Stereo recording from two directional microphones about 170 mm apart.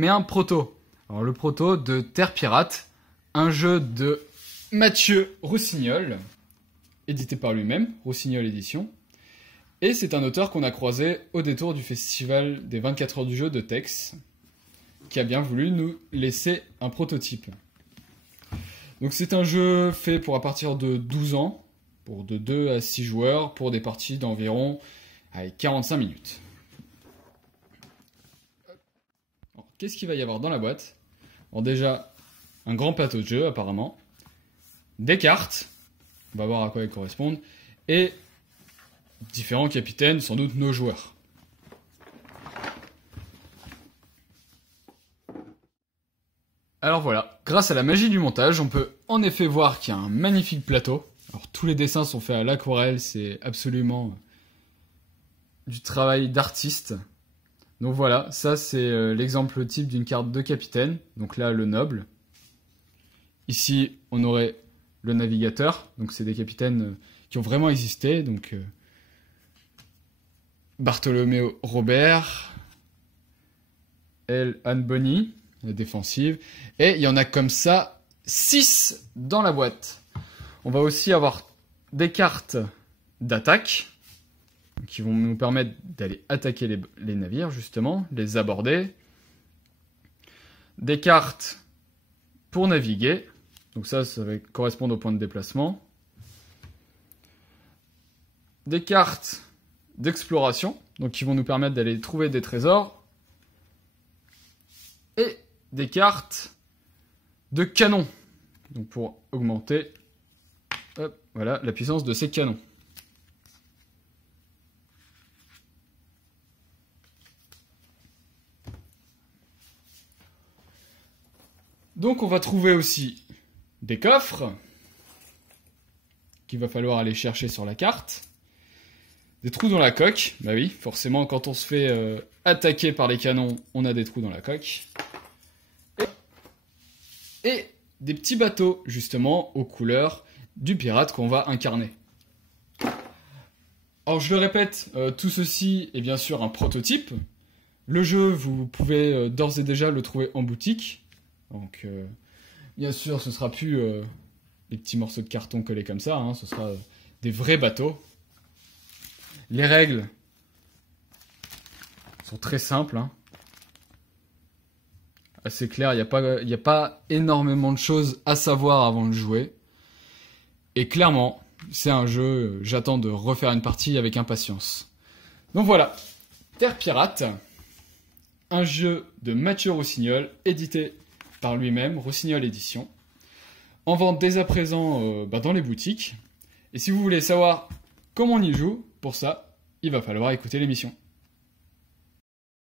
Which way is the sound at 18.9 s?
45° right (ahead or behind).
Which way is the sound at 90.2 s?
Centre (ahead or behind).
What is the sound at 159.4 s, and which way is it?
Speech, 20° right (ahead or behind).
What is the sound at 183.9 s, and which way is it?
Speech, 45° right (ahead or behind).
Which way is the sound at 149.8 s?
40° right (ahead or behind).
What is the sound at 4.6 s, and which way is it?
Speech, 60° right (ahead or behind).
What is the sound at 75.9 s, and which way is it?
Speech, 40° right (ahead or behind).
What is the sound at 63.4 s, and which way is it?
Speech, 45° right (ahead or behind).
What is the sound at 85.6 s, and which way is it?
Speech, 10° right (ahead or behind).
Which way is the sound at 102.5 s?
25° left (ahead or behind).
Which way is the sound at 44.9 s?
10° left (ahead or behind).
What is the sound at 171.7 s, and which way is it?
Speech, 40° right (ahead or behind).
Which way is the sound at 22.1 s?
45° right (ahead or behind).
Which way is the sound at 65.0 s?
20° right (ahead or behind).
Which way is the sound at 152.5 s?
35° right (ahead or behind).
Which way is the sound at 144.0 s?
45° right (ahead or behind).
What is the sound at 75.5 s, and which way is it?
Speech, 30° right (ahead or behind).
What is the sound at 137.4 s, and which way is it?
Speech, 50° right (ahead or behind).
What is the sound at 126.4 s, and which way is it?
Speech, 40° right (ahead or behind).